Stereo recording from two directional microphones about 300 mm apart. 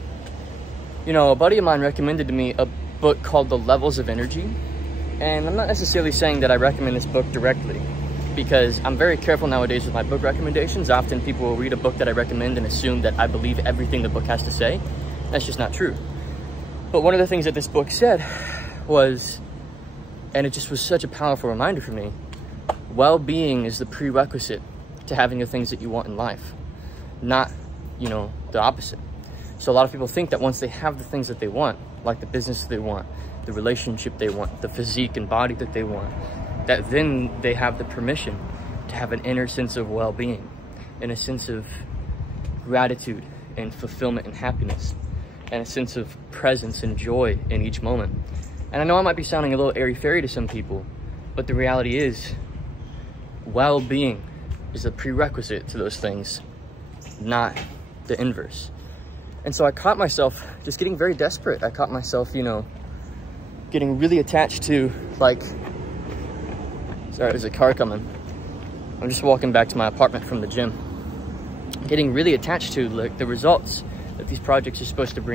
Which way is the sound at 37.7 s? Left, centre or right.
Centre.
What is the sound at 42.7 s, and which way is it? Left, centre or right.
Speech, centre.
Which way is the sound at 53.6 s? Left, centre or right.
Centre.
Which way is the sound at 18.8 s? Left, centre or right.
Centre.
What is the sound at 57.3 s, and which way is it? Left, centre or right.
Speech, centre.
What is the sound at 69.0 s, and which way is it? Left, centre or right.
Speech, centre.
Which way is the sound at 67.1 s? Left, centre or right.
Centre.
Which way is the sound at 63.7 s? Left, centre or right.
Centre.